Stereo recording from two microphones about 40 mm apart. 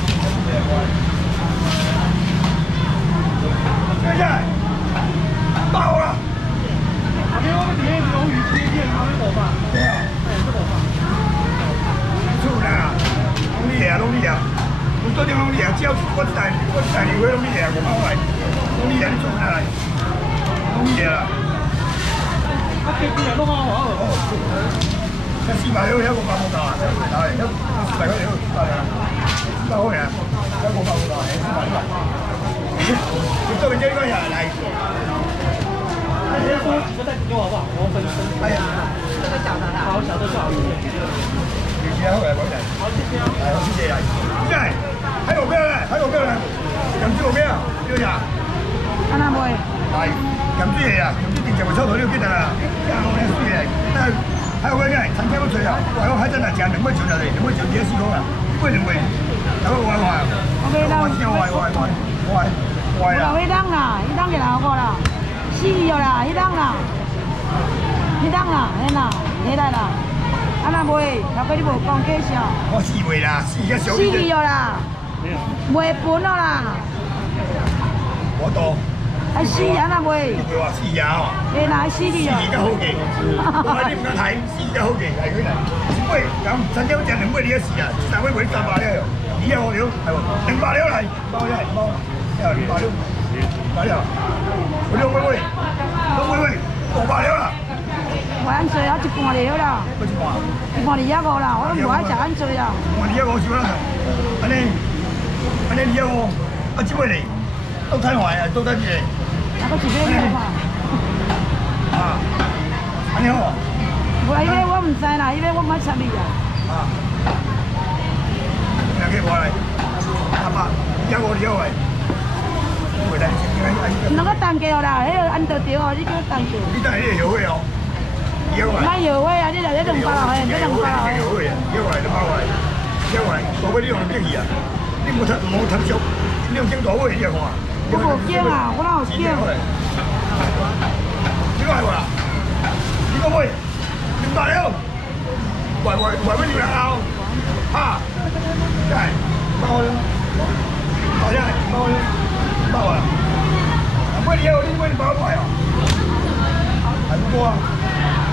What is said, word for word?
接下来到了，我哋我哋點樣用魚切片咁樣做法？對啊，係這個法。做啦，攏你啊，攏你啊，有多點攏你啊，只要我帶我帶你回攏你啊，我冇來，攏你啊，你做下來，攏你啊。啊，切片啊，攏好好哦。一四百有一個八毛九啊，一四百有四百個有四百啊，四百好呀，一個八毛九，四百塊。你做邊隻呢個人嚟？哎，你說幾個袋子給我好不好？我分分。哎呀，這個小的啦。好，小的就好一點。謝謝啊，好來，好來。好，謝謝啊。來，謝謝來。來，還有沒有呢？還有沒有呢？鹽水有沒有？有呀。安那沒？來，鹽水係啊，鹽水直接會抽到呢個幾多啦？加好咧水嚟，但係還有咩呢？餐廳都吹啊，我講海產嚟講兩百九啦，兩百九幾四個啊，貴兩倍。然後我話，我話，我話，我話，我話。有一檔啦，一檔幾多個啦？四個啦，一檔啦，一檔啦，嘿啦，你來啦，啊那賣，頭家你無講介紹。我四個啦，四個小。四個啦，賣本了啦。我多。啊四啊那賣。你話四啊哦。嘿啦，四個。四個好嘅，我你唔敢睇，四個好嘅係佢嚟。喂，咁陳小姐兩杯你一時啊，三杯會三百了，你又好了，係喎，兩百了嚟，包一係包。二百六，二百六，我六位位，六位位，五百了啦。我安做啊，一半了啦。一半？一半二一個啦，我都唔愛食安做啦。我二一個少啦，安尼，安尼二一個，啊，這位嚟，都睇壞啊，都得嘅。那個幾杯了嘛？啊，安尼好。無啦，因為我唔知啦，因為我唔愛食你啊。啊。兩個過來，阿爸，一個二一個。那個蛋糕啦，迄個按到條哦，你叫蛋糕。你等下你油味哦，油味。哪油味啊？你就一兩包落去，一兩包落去。油味啊，油味就包落去，油味。除非你用冰去啊，你冇吞冇吞熟，你用蒸大味你就看。我冇蒸啊，我哪有蒸？你講係話？你講喂，你大了，喂喂喂喂你嚟拗，啊，真係包咗，包咗，包咗。包啊！唔會你有，你唔會你包落嚟啊？很多啊！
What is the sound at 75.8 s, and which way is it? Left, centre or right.
Speech, right.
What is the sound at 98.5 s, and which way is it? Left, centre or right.
Speech, right.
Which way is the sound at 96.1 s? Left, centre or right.
Right.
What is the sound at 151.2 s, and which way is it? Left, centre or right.
Speech, centre.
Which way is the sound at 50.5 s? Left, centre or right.
Centre.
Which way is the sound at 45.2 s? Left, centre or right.
Centre.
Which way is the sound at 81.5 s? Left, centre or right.
Right.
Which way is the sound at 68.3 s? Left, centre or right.
Right.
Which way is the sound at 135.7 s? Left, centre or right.
Centre.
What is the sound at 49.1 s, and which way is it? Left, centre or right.
Vehicle, right.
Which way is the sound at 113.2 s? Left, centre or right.
Centre.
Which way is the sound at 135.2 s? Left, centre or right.
Centre.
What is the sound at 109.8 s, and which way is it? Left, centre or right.
Speech, right.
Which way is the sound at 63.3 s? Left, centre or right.
Right.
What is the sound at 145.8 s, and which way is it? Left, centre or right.
Speech, right.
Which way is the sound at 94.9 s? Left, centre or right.
Right.